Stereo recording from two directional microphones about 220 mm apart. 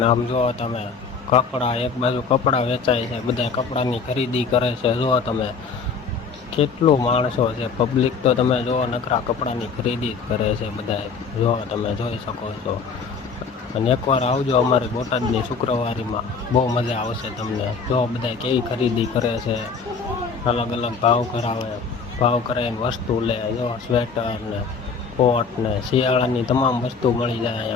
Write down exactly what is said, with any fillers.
આમ જો તમે કપડા, એક બાજુ કપડા વેચાય છે, બધા કપડાની ખરીદી કરે છે. જો તમે કેટલું માણસો છે, પબ્લિક તો તમે જો નકરા કપડાની ખરીદી કરે છે બધા. જો તમે જોઈ શકો છો. અને એકવાર આવજો અમારી બોટાદની શુક્રવારીમાં, બહુ મજા આવશે તમને. જો બધા કેવી ખરીદી કરે છે, અલગ અલગ ભાવ કરાવે, ભાવ કરાવીને વસ્તુ લે. જો સ્વેટર ને કોટ ને શિયાળાની તમામ વસ્તુ મળી જાય.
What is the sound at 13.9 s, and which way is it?
Speech, 30° left (ahead or behind).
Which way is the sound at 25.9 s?
25° left (ahead or behind).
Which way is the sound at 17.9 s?
25° left (ahead or behind).